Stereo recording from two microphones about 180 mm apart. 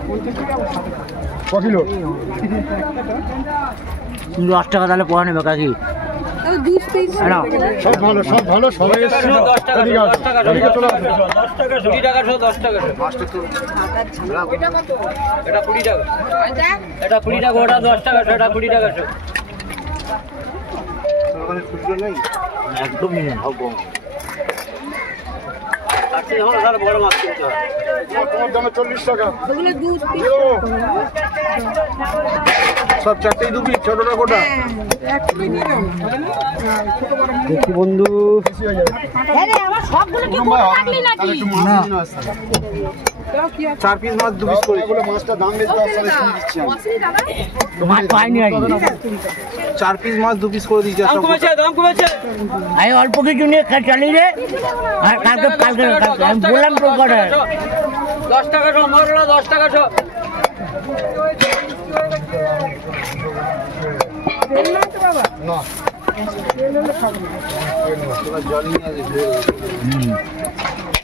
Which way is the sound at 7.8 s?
50° left (ahead or behind).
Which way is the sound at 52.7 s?
50° right (ahead or behind).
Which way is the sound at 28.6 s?
50° right (ahead or behind).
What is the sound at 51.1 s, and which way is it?
Speech, 45° left (ahead or behind).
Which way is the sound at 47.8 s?
40° right (ahead or behind).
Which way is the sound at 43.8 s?
5° left (ahead or behind).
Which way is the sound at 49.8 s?
Centre (ahead or behind).